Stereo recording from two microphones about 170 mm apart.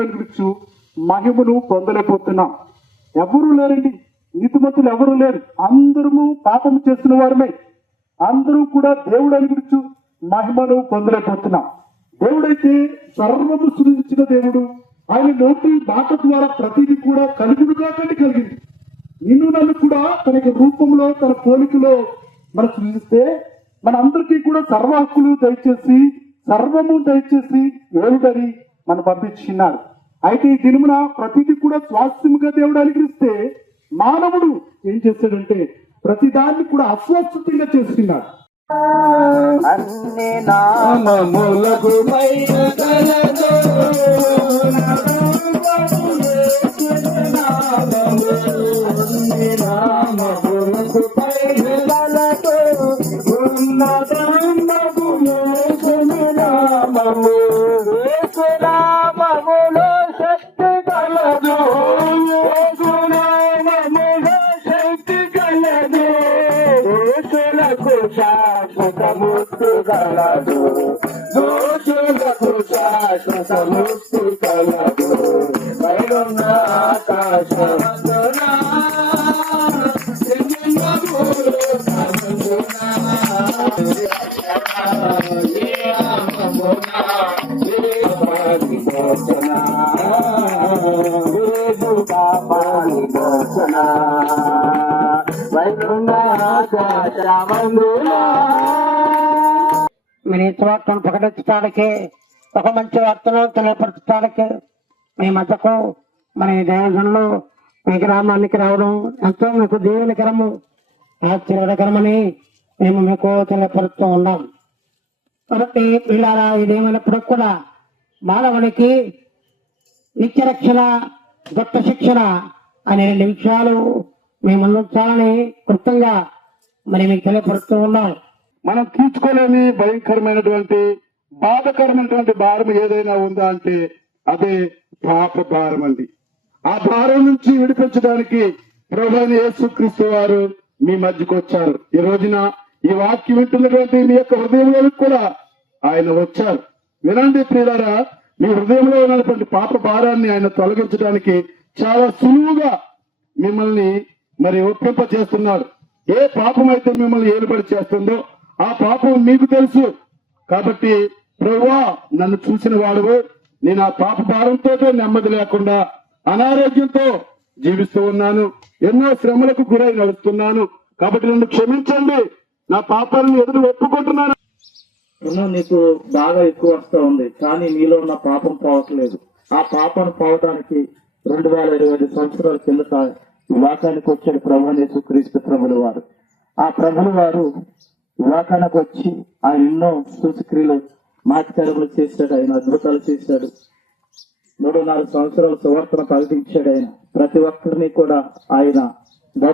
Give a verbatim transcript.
మహిమను పొందలేకపోతున్నాం. ఎవరు లేరండి, నీతిమంతులు ఎవరు లేరు, అందరము పాపం చేస్తున్న వారమే. అందరూ కూడా దేవుడు అనుగురించి మహిమను పొందలేకపోతున్నాం. దేవుడైతే సర్వము సృజించిన దేవుడు, ఆయన నోటి మాట ద్వారా ప్రతిదీ కూడా కలుగుడుగా కంటే కలిగింది. నిన్ను నన్ను కూడా తన రూపంలో తన పోలికలో మనం సృజిస్తే మన అందరికీ కూడా సర్వ హక్కులు దయచేసి సర్వము దయచేసి ఏమిటని మనం పంపించినాడు. అయితే ఈ దినమున ప్రతిదీ కూడా స్వాస్థ్యముగా దేవుడు అనుగ్రహిస్తే మానవుడు ఏం చేస్తాడంటే ప్రతి దాన్ని కూడా అస్వస్థతంగా చేస్తున్నాడు. అన్ని నామములకు పైన కలదు అన్ని నామములకు పైన కలదు ఉన్నతమగు యేసుని నామము యేసు నామములో శక్తి కలదు యేసు నామములో శక్తి కలదు యేసులకు శాశ్వత ముక్తి కలదు దోషులకు శాశ్వత ముక్తి కలదు పైనున్న ఆకాశమందున మీ వార్తను ప్రకటించడానికి ఒక మంచి వార్తను తెలియపరచడానికి మీ మధ్యకు మన దేవజనులు మీ గ్రామానికి రావడం ఎంతో మీకు దీవెనకరము ఆశ్చర్యకరమని మేము మీకు తెలియపరుస్తూ ఉన్నాం. కాబట్టి పిల్లల ఇదేమైనప్పుడు కూడా మానవునికి నిత్య రక్షణ గొప్ప శిక్షణ అనే రెండు విషయాలు మేము అందించాలని క్లుప్తంగా మరి మీకు తెలియపరుస్తూ ఉన్నాం. మనం తీర్చుకోలేని భయంకరమైనటువంటి బాధకరమైనటువంటి భారం ఏదైనా ఉందా అంటే అదే పాప భారం అండి. ఆ భారం నుంచి విడిపించడానికి ప్రభువైన యేసుక్రీస్తు వారు మీ మధ్యకు వచ్చారు. ఈ రోజున ఈ వాక్యం వింటున్నటువంటి మీ యొక్క హృదయంలోకి కూడా ఆయన వచ్చారు. వినండి ప్రియులారా, మీ హృదయంలో ఉన్నటువంటి పాప భారాన్ని ఆయన తొలగించడానికి చాలా సులువుగా మిమ్మల్ని మరి ఒప్పింప చేస్తున్నాడు. ఏ పాపం అయితే మిమ్మల్ని ఏలుబడి చేస్తుందో ఆ పాపం మీకు తెలుసు. కాబట్టి ప్రభువా నన్ను చూసిన వాడువు, నేను ఆ పాప భారంతో నెమ్మది లేకుండా అనారోగ్యంతో జీవిస్తూ ఉన్నాను, ఎన్నో శ్రమలకు గురై నడుస్తున్నాను, కాబట్టి నన్ను క్షమించండి, నా పాపాలను ఎదురు ఒప్పుకుంటున్నాను. రుణం నీకు బాగా ఎక్కువ వస్తూ ఉంది, కానీ నీలో ఉన్న పాపం పోవట్లేదు. ఆ పాపను పోవడానికి రెండు వేల ఇరవై ఐదు సంవత్సరాల కిందట వివాకానికి వచ్చాడు ప్రభువైన యేసుక్రీస్తు ప్రభుల వారు. ఆ ప్రభుల వారు వివాకానికి వచ్చి ఆయన ఎన్నో సూచక్రియలు మాటకారములు చేశాడు, ఆయన అద్భుతాలు చేశాడు, మూడు నాలుగు సంవత్సరాల సువార్తను ప్రకటించాడు. ఆయన ప్రతి ఒక్కరిని కూడా ఆయన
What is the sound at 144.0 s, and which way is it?
A man's voice, 55° right (ahead or behind).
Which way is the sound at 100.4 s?
65° right (ahead or behind).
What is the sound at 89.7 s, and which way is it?
Music, 40° left (ahead or behind).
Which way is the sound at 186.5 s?
15° left (ahead or behind).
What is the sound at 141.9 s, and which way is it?
A man's voice, 55° right (ahead or behind).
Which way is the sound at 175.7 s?
45° left (ahead or behind).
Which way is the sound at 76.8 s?
35° left (ahead or behind).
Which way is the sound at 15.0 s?
55° left (ahead or behind).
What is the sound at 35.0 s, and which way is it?
Music, 30° left (ahead or behind).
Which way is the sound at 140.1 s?
55° right (ahead or behind).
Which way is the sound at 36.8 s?
55° left (ahead or behind).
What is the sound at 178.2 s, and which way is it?
Speech, 50° left (ahead or behind).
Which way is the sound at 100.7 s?
50° right (ahead or behind).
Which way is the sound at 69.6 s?
25° left (ahead or behind).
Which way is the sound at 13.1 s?
35° left (ahead or behind).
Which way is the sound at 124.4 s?
55° right (ahead or behind).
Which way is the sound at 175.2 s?
30° left (ahead or behind).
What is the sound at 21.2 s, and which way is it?
A man's voice, 35° left (ahead or behind).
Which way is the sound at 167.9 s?
65° right (ahead or behind).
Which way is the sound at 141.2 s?
40° right (ahead or behind).